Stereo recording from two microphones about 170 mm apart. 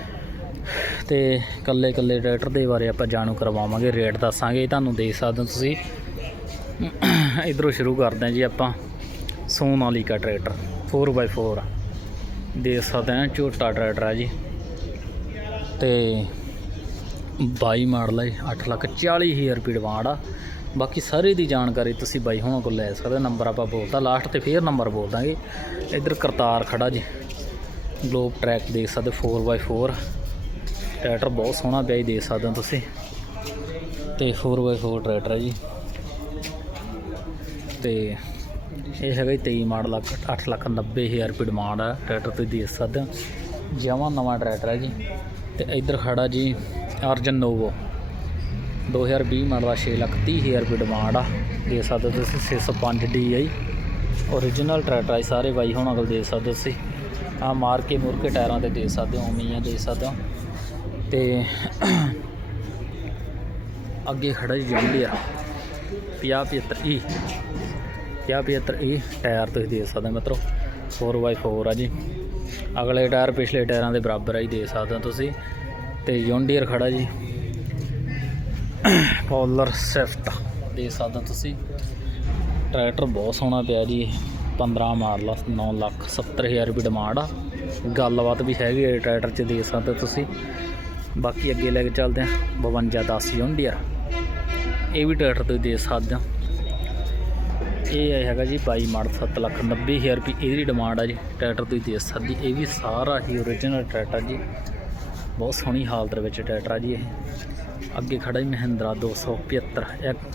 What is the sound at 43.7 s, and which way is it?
Speech, 25° right (ahead or behind).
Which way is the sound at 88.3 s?
20° right (ahead or behind).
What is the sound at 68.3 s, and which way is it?
Speech, 15° right (ahead or behind).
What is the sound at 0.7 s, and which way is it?
Speech, 15° right (ahead or behind).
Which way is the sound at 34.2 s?
30° right (ahead or behind).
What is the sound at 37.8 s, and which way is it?
A man's voice, 20° right (ahead or behind).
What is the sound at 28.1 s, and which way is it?
Speech, 20° right (ahead or behind).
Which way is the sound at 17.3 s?
30° right (ahead or behind).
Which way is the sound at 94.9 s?
10° right (ahead or behind).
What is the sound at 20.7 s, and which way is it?
Speech, 25° right (ahead or behind).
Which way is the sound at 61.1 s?
20° right (ahead or behind).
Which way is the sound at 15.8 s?
25° right (ahead or behind).